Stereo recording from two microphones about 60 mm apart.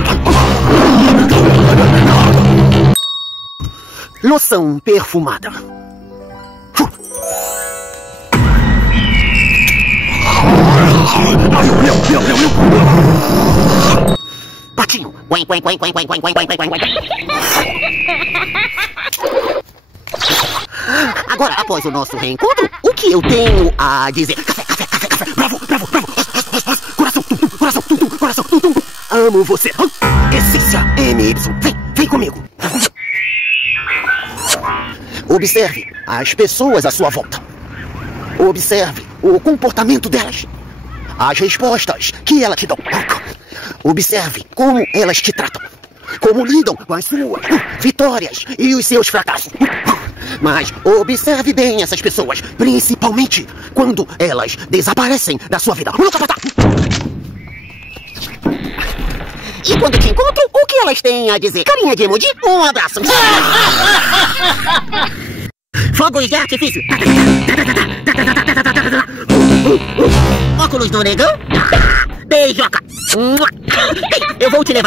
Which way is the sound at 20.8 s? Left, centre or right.
Centre.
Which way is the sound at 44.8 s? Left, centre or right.
Centre.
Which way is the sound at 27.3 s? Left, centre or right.
Right.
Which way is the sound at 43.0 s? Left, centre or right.
Centre.